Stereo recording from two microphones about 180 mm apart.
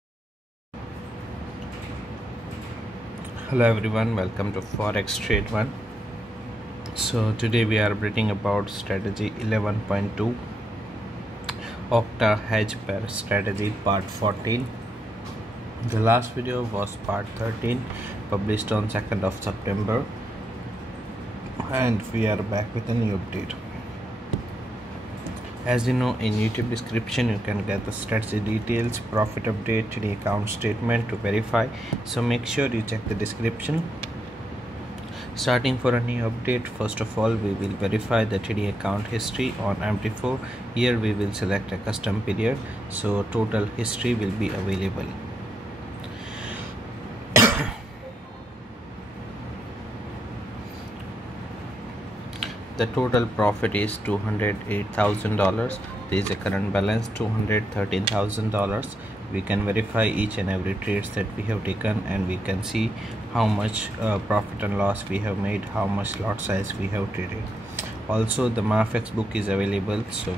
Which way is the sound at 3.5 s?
5° right (ahead or behind).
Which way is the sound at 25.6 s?
5° right (ahead or behind).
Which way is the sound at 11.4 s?
5° right (ahead or behind).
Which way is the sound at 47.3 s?
10° right (ahead or behind).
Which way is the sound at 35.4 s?
Centre (ahead or behind).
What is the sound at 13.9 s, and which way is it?
Speech, 20° right (ahead or behind).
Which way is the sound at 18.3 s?
10° right (ahead or behind).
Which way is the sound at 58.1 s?
10° right (ahead or behind).